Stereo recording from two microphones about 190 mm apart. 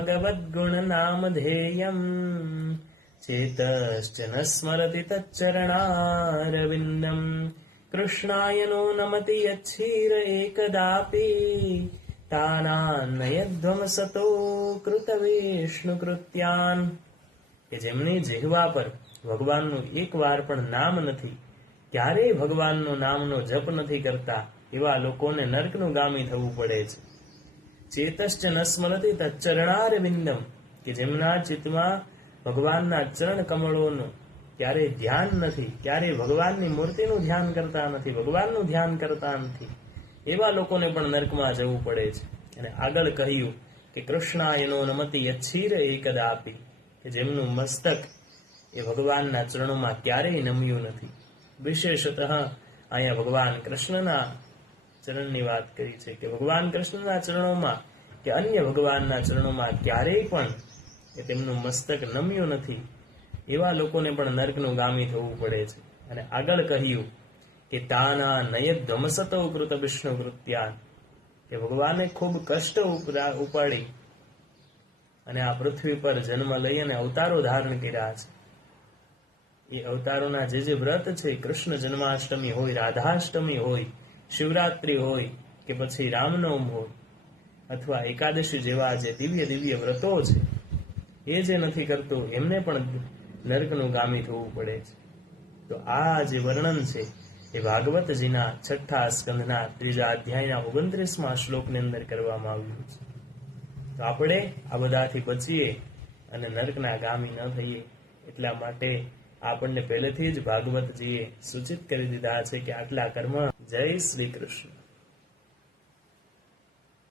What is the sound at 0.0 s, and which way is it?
Speech, 15° left (ahead or behind).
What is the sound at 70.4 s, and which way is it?
Speech, 15° left (ahead or behind).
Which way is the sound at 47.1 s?
15° left (ahead or behind).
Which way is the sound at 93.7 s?
15° left (ahead or behind).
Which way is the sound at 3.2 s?
15° left (ahead or behind).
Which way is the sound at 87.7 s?
15° left (ahead or behind).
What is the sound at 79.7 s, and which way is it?
Speech, 15° left (ahead or behind).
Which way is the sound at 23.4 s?
15° left (ahead or behind).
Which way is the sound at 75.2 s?
15° left (ahead or behind).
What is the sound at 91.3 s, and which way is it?
Speech, 15° left (ahead or behind).